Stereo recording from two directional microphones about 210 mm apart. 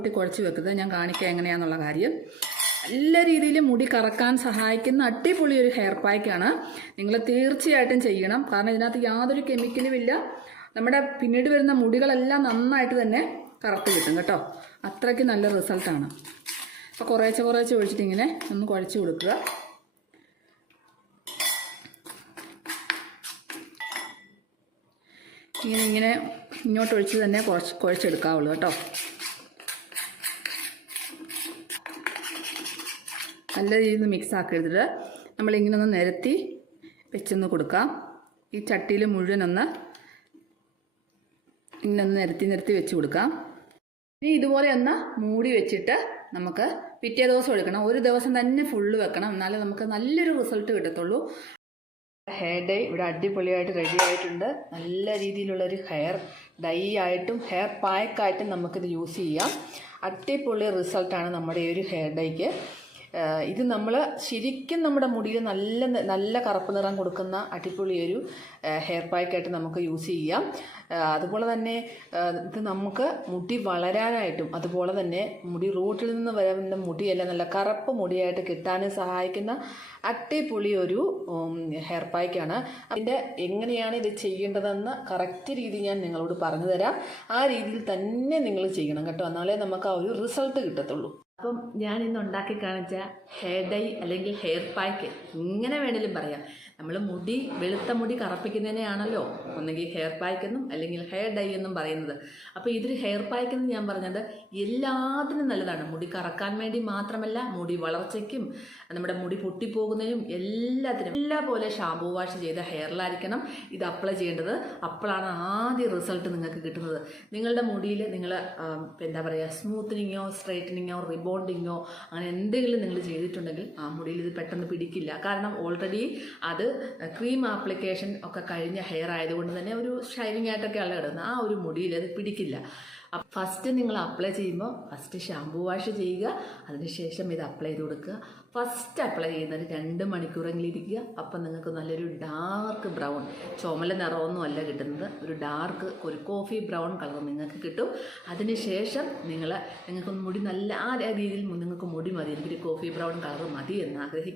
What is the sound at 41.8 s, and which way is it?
Speech, 55° right (ahead or behind).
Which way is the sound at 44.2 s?
55° right (ahead or behind).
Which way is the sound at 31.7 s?
5° left (ahead or behind).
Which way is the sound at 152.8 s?
Centre (ahead or behind).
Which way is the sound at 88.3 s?
Centre (ahead or behind).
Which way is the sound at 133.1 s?
Centre (ahead or behind).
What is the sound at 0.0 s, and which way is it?
A woman's voice, 55° right (ahead or behind).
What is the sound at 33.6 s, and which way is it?
Speech, 55° right (ahead or behind).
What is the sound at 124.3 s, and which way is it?
Speech, centre (ahead or behind).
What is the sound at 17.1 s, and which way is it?
A woman's voice, 55° right (ahead or behind).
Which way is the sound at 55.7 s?
Centre (ahead or behind).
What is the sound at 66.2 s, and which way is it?
Speech, centre (ahead or behind).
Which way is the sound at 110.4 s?
Centre (ahead or behind).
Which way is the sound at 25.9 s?
55° right (ahead or behind).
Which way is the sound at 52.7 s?
Centre (ahead or behind).